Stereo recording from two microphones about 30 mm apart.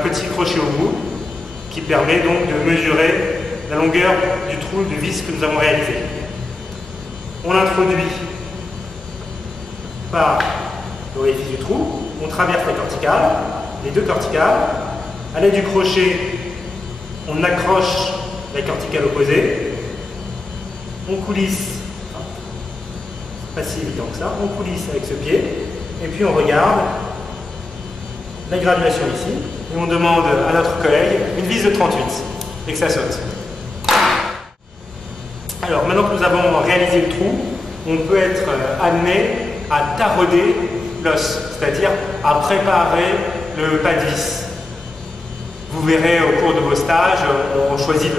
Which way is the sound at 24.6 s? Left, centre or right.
Centre.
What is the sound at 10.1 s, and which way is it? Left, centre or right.
A man's voice, centre.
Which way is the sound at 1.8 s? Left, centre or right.
Centre.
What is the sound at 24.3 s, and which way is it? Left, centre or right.
Speech, centre.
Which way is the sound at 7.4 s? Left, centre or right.
Centre.